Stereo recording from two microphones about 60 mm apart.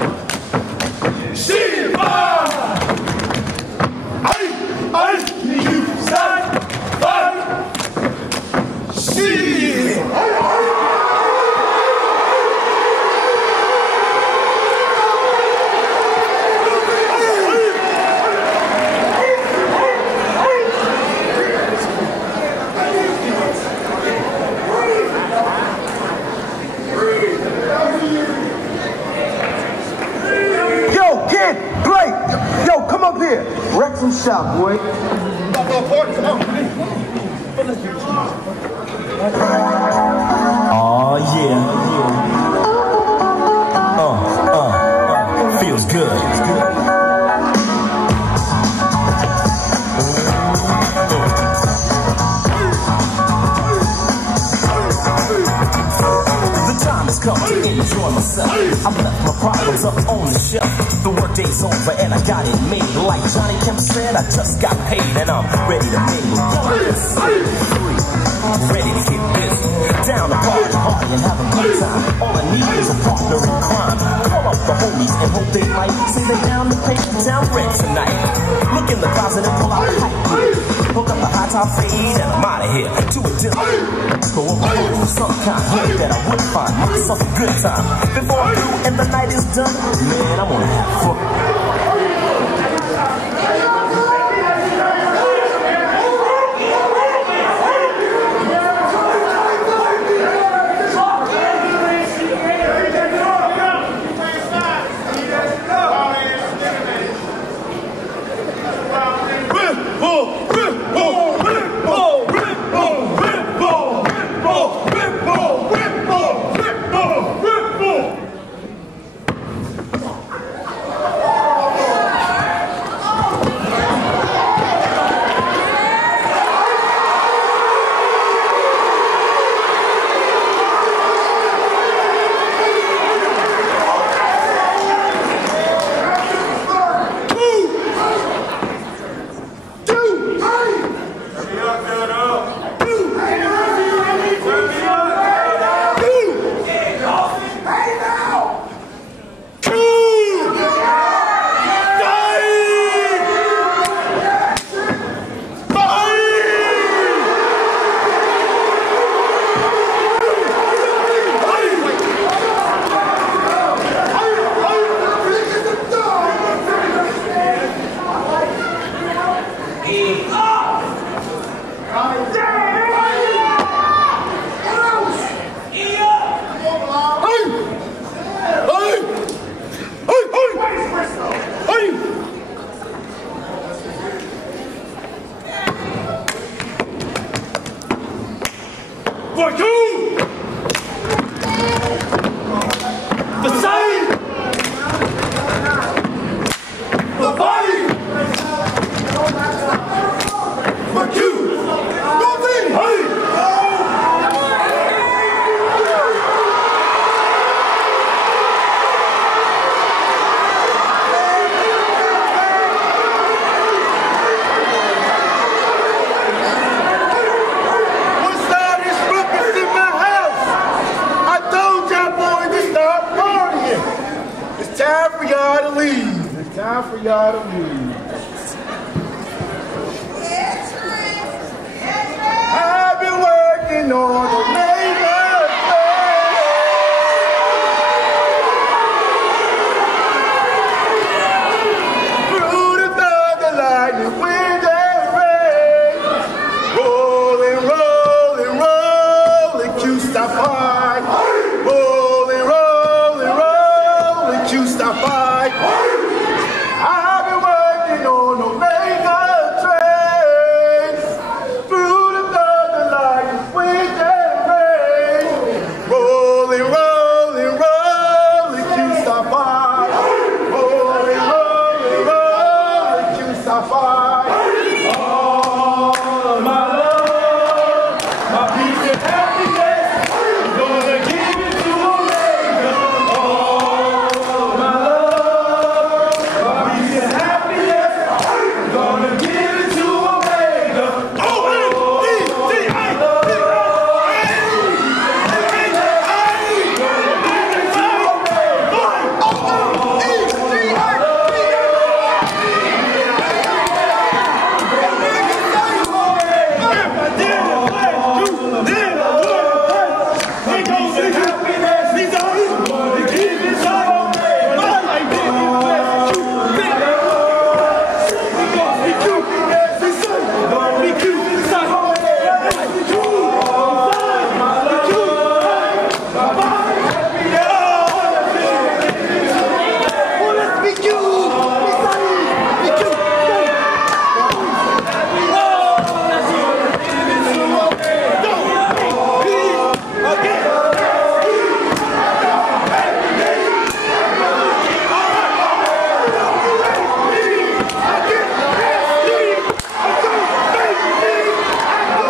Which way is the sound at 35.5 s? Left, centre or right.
Centre.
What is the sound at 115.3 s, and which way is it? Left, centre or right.
Crowd, centre.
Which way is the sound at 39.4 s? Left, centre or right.
Left.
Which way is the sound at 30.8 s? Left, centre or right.
Left.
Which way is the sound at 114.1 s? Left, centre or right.
Centre.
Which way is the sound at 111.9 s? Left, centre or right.
Centre.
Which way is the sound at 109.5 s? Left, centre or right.
Centre.